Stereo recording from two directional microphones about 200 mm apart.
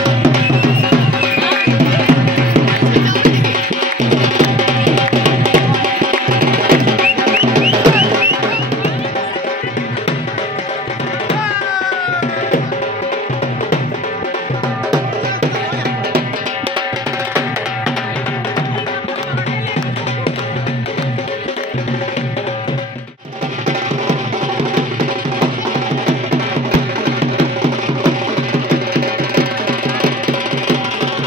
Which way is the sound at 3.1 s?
45° right (ahead or behind).